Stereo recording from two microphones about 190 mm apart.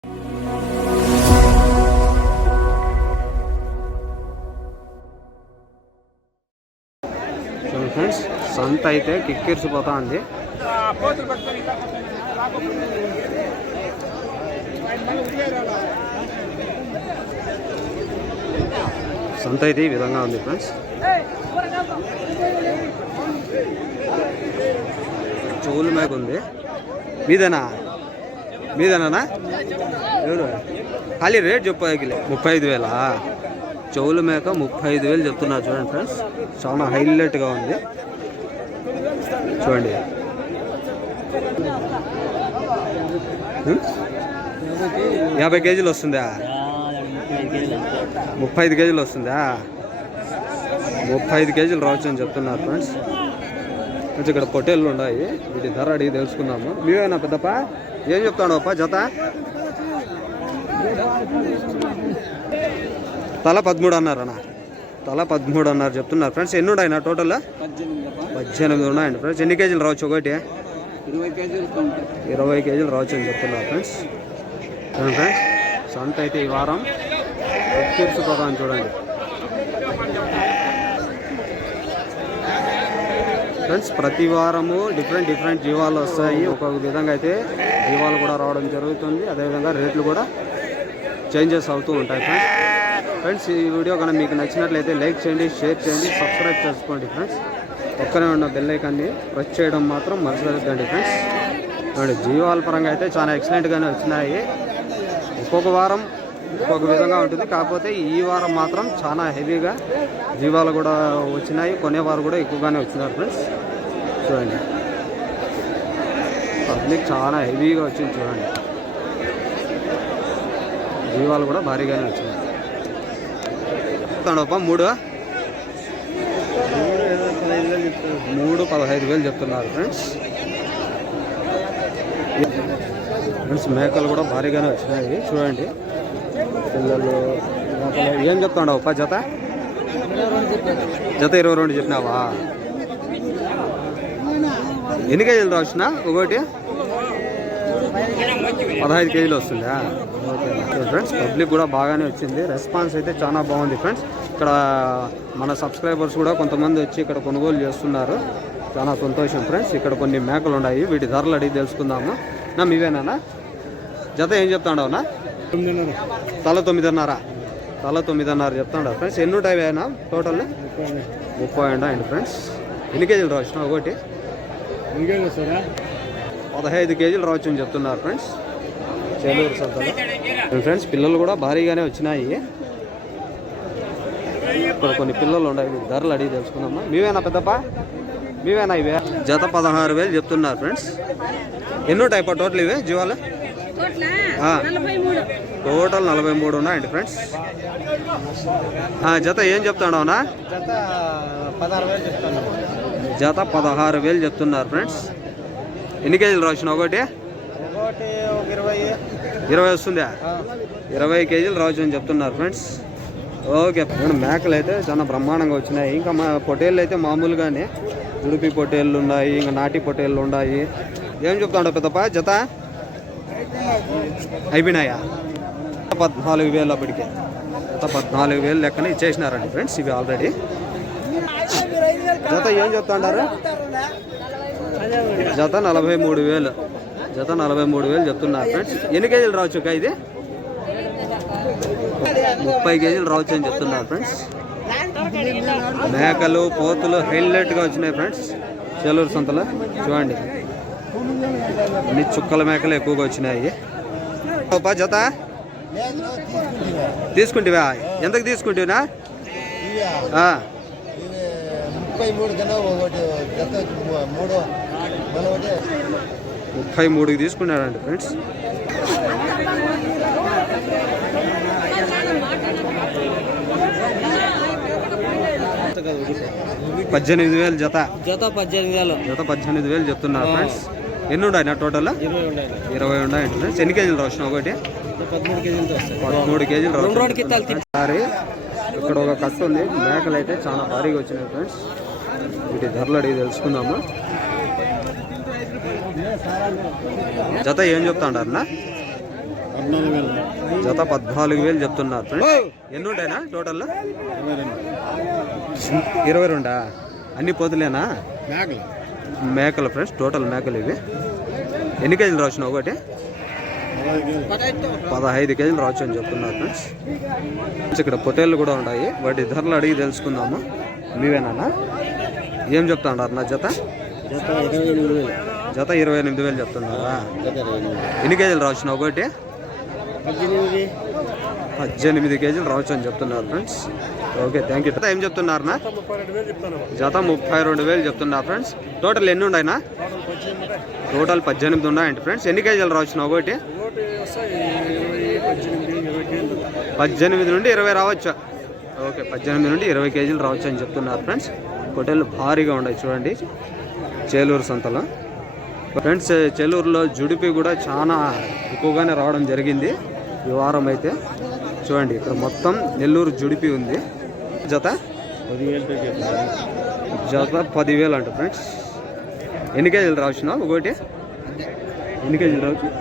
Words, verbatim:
Friends సంత అయితే కిక్కిరిసిపోతా ఉంది. సంత అయితే ఈ విధంగా ఉంది ఫ్రెండ్స్. చెవుల మేక ఉంది. మీదేనా మీదేనా ఎవరు ఖాళీ రేట్ చెప్పాలి. ముప్పై ఐదు వేలా చెవుల మేక ముప్పై ఐదు వేలు చెప్తున్నారు చూడండి ఫ్రెండ్స్. చాలా హైలైట్గా ఉంది చూడండి. యాభై కేజీలు వస్తుందా? ముప్పై ఐదు కేజీలు వస్తుందా? ముప్పై ఐదు కేజీలు రావచ్చు అని చెప్తున్నారు ఫ్రెండ్స్. కొంచెం ఇక్కడ పొట్టేళ్ళు ఉన్నాయి. వీటి ధర అడిగి తెలుసుకుందాము. మీవేనా పెద్దప్ప? ఏం చెప్తాడు అప్ప జత? తల పదమూడు అన్నారు అన్న. తల పదమూడు అన్నారు చెప్తున్నారు ఫ్రెండ్స్. ఎన్ని ఉన్నాయన్న టోటల్? పద్దెనిమిది ఉన్నాయండి ఫ్రెండ్స్. ఎన్ని కేజీలు రావచ్చు ఒకటి? ఇరవై కేజీలు ఇరవై కేజీలు రావచ్చు అని చెప్తున్నారు ఫ్రెండ్స్. ఫ్రెండ్స్ సంత అయితే ఈ వారం తీర్చుకోదాం చూడండి ఫ్రెండ్స్. ప్రతి వారము డిఫరెంట్ డిఫరెంట్ జీవాలు వస్తాయి. ఒక్కొక్క విధంగా అయితే జీవాలు కూడా రావడం జరుగుతుంది. అదేవిధంగా రేట్లు కూడా చేంజెస్ అవుతూ ఉంటాయి ఫ్రెండ్స్. ఫ్రెండ్స్ ఈ వీడియో కనుక మీకు నచ్చినట్లయితే లైక్ చేయండి, షేర్ చేయండి, సబ్స్క్రైబ్ చేసుకోండి ఫ్రెండ్స్. పక్కనే ఉన్న బెల్ ఐకాన్ని ప్రెస్ చేయడం మాత్రం మర్చిపోద్దండి ఫ్రెండ్స్. అండ్ జీవాల పరంగా అయితే చాలా ఎక్సలెంట్గానే వచ్చినాయి. ఒక్కొక్క వారం ఒక్కొక్క విధంగా ఉంటుంది. కాకపోతే ఈ వారం మాత్రం చాలా హెవీగా జీవాలు కూడా వచ్చినాయి. కొనేవారు కూడా ఎక్కువగానే వచ్చినారు ఫ్రెండ్స్. చూడండి పబ్లిక్ చాలా హెవీగా వచ్చింది. చూడండి జీవాలు కూడా భారీగానే వచ్చినాయి. చెప్తాడప్ప మూడు మూడు పదహైదు వేలు చెప్తున్నారు ఫ్రెండ్స్. ఫ్రెండ్స్ మేకలు కూడా భారీగానే వచ్చినాయి. చూడండి పిల్లలు మేకలు ఏం చెప్తాడు అప్ప జత? జత ఇరవై రెండు చెప్పినావా? ఎన్ని కేజీలు రాసిన ఒకటి? పదహైదు కేజీలు వస్తుందా? ఓకే ఫ్రెండ్స్ పబ్లిక్ కూడా బాగానే వచ్చింది. రెస్పాన్స్ అయితే చాలా బాగుంది ఫ్రెండ్స్. ఇక్కడ మన సబ్స్క్రైబర్స్ కూడా కొంతమంది వచ్చి ఇక్కడ కొనుగోలు చేస్తున్నారు. చాలా సంతోషం ఫ్రెండ్స్. ఇక్కడ కొన్ని మేకలు ఉన్నాయి. వీటి ధరలు అడిగి తెలుసుకుందాము. నా మీవేనా జత ఏం చెప్తాడవునా? తల తొమ్మిదిన్నర తల తొమ్మిదిన్నర చెప్తాడు ఫ్రెండ్స్. ఎన్ని ఉంటాయి అయినా టోటల్? ముప్పై అండి ఫ్రెండ్స్. ఎన్ని కేజీలు రావచ్చు ఒకటి? పదహైదు కేజీలు రావచ్చు అని చెప్తున్నారు ఫ్రెండ్స్. చెల్లూరు సంతలో ఫ్రెండ్స్ పిల్లలు కూడా భారీగానే వచ్చినాయి. ఇక్కడ కొన్ని పిల్లలు ఉన్నాయి. ధరలు అడిగి తెలుసుకుందామా. మీవేనా పెద్దప్ప? మీవేనా ఇవే? జత పదహారు వేలు చెప్తున్నారు ఫ్రెండ్స్. ఎన్నో టైప్ టోటల్ ఇవే జీవాలు? టోటల్ నలభై మూడు ఉన్నాయండి ఫ్రెండ్స్. జత ఏం చెప్తాడవునా? జత పదహారు వేలు చెప్తున్నారు ఫ్రెండ్స్. ఎన్ని కేజీలు రావచ్చు ఒకటి? ఇరవై వస్తుందా? ఇరవై కేజీలు రావచ్చు అని చెప్తున్నారు ఫ్రెండ్స్. ఓకే, మేకలు అయితే చాలా బ్రహ్మాండంగా వచ్చినాయి. ఇంకా మా పొట్టేళ్ళు అయితే మామూలుగానే ఉడిపి పొట్టేళ్ళు ఉన్నాయి, ఇంకా నాటి పొట్టేళ్ళు ఉన్నాయి. ఏం చెప్తాడు పెద్దప్ప జత? అయిపోయినాయా? పద్నాలుగు వేలు అప్పటికే జత పద్నాలుగు వేలు లెక్కన ఇచ్చేసినారండి ఫ్రెండ్స్ ఇవి ఆల్రెడీ. జత ఏం చెప్తాంటారు? జత నలభై మూడు వేలు జత నలభై మూడు వేలు చెప్తున్నారు ఫ్రెండ్స్. ఎన్ని కేజీలు రావచ్చు అక్క ఇది? ముప్పై కేజీలు రావచ్చు అని చెప్తున్నారు ఫ్రెండ్స్. మేకలు పోతులు హైలైట్గా వచ్చినాయి ఫ్రెండ్స్ చెలూరు సంతలో. చూడండి అన్ని చుక్కల మేకలు ఎక్కువగా వచ్చినాయి. జత తీసుకుంటేవా? ఎంతకు తీసుకుంటేనా? ముప్పై మూడుకి తీసుకున్నాడండి ఫ్రెండ్స్. పద్దెనిమిది వేలు జత జత పద్దెనిమిది వేలు జత పద్దెనిమిది వేలు చెప్తున్నారు ఫ్రెండ్స్. ఎన్ని ఉన్నాయి నా టోటల్? ఇరవై ఉన్నాయండి ఫ్రెండ్స్. ఎన్ని కేజీలు రావచ్చు ఒకటి? పదమూడు కేజీలు పదమూడు కేజీలు రావచ్చు. సారీ ఇక్కడ ఒక కట్ట ఉంది. మేకలు అయితే చాలా భారీగా వచ్చినాయి ఫ్రెండ్స్. వీటి ధరలు అడిగి తెలుసుకుందాము. జత ఏం చెప్తా అంటారన్నా? జత పద్నాలుగు వేలు చెప్తున్నారు ఫ్రెండ్స్. ఎన్ని ఉంటాయినా టోటల్? ఇరవై రెండా? అన్ని పోతులేనా? మేకలు ఫ్రెండ్స్, టోటల్ మేకలు ఇవి. ఎన్ని కేజీలు రావచ్చు ఒకటి? పదహైదు కేజీలు రావచ్చు అని చెప్తున్నారు ఫ్రెండ్స్. ఇక్కడ పొట్టేళ్ళు కూడా ఉన్నాయి. వాటి ధరలు అడిగి తెలుసుకుందాము. మీవేనా? ఏం చెప్తా ఉన్నారు నా జత? జత ఇరవై ఎనిమిది వేలు చెప్తున్నారా? ఎన్ని కేజీలు రావచ్చు ఒకటి? పద్దెనిమిది కేజీలు రావచ్చు అని చెప్తున్నారు ఫ్రెండ్స్. Okay, thank you. ఏం చెప్తున్నారనా? జత ముప్పై రెండు వేలు చెప్తున్నారు ఫ్రెండ్స్. టోటల్ ఎన్ని ఉన్నాయినా? టోటల్ పద్దెనిమిది ఉన్నాయండి ఫ్రెండ్స్. ఎన్ని కేజీలు రావచ్చు ఒకటి? పద్దెనిమిది నుండి ఇరవై రావచ్చు. ఓకే, పద్దెనిమిది నుండి ఇరవై కేజీలు రావచ్చు అని చెప్తున్నారు ఫ్రెండ్స్. పొట్టేళ్ళు భారీగా ఉన్నాయి చూడండి చేలూరు సంతలో ఫ్రెండ్స్. చేలూరులో జుడిపి కూడా చాలా ఎక్కువగానే రావడం జరిగింది ఈ వారం అయితే. చూడండి ఇక్కడ మొత్తం నెల్లూరు జుడిపి ఉంది. జత జత పదివేలు అంట ఫ్రెండ్స్. ఎన్ని కేజీలు రావచ్చు ఒకటి? ఎన్ని కేజీలు రావచ్చు?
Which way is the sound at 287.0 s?
45° left (ahead or behind).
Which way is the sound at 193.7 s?
60° right (ahead or behind).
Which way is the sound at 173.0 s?
5° right (ahead or behind).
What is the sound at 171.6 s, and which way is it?
A man's voice, centre (ahead or behind).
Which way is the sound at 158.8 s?
10° left (ahead or behind).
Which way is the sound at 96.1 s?
45° left (ahead or behind).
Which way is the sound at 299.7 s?
45° right (ahead or behind).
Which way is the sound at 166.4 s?
Centre (ahead or behind).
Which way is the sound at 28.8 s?
5° right (ahead or behind).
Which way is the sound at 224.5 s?
Centre (ahead or behind).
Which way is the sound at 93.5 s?
5° right (ahead or behind).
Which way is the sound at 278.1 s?
45° left (ahead or behind).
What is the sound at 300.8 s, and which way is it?
Speech, centre (ahead or behind).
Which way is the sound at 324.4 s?
35° left (ahead or behind).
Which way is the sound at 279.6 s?
Centre (ahead or behind).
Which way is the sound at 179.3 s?
60° left (ahead or behind).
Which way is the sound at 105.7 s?
5° left (ahead or behind).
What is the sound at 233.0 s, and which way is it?
A man's voice, 15° right (ahead or behind).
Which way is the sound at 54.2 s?
Centre (ahead or behind).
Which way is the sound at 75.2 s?
50° left (ahead or behind).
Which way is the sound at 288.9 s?
5° right (ahead or behind).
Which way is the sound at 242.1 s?
45° left (ahead or behind).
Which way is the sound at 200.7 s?
20° left (ahead or behind).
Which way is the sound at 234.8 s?
50° left (ahead or behind).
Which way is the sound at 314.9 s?
Centre (ahead or behind).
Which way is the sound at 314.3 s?
55° left (ahead or behind).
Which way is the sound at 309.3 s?
Centre (ahead or behind).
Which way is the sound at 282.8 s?
Centre (ahead or behind).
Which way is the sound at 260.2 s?
Centre (ahead or behind).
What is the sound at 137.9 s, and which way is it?
Speech, 25° left (ahead or behind).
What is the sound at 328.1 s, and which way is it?
A man's voice, centre (ahead or behind).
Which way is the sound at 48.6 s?
5° left (ahead or behind).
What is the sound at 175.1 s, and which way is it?
Speech, 50° right (ahead or behind).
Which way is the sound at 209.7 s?
5° left (ahead or behind).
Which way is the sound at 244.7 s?
40° left (ahead or behind).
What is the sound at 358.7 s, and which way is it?
A man's voice, 10° right (ahead or behind).